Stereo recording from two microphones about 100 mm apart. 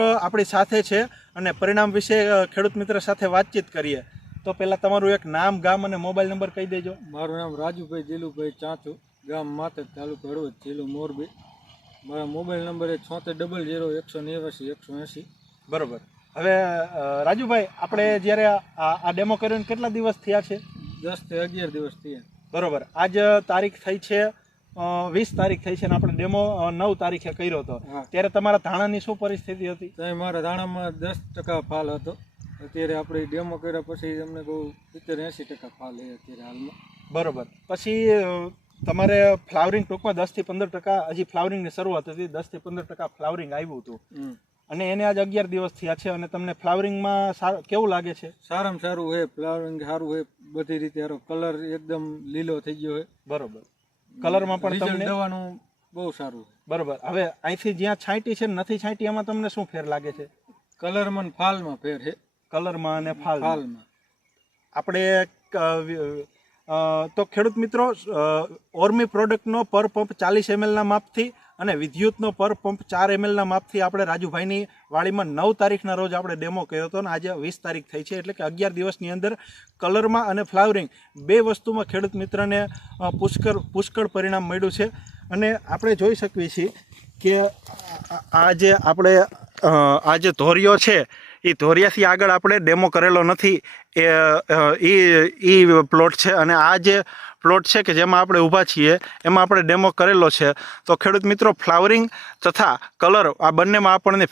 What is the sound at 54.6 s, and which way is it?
A man's voice, 15° left (ahead or behind).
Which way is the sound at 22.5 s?
Centre (ahead or behind).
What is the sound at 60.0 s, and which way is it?
A man's voice, 20° right (ahead or behind).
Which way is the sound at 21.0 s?
15° left (ahead or behind).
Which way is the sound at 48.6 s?
15° left (ahead or behind).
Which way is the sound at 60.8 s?
Centre (ahead or behind).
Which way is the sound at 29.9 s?
20° left (ahead or behind).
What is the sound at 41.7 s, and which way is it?
Speech, centre (ahead or behind).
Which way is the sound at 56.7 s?
Centre (ahead or behind).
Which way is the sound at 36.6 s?
5° right (ahead or behind).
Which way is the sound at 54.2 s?
5° right (ahead or behind).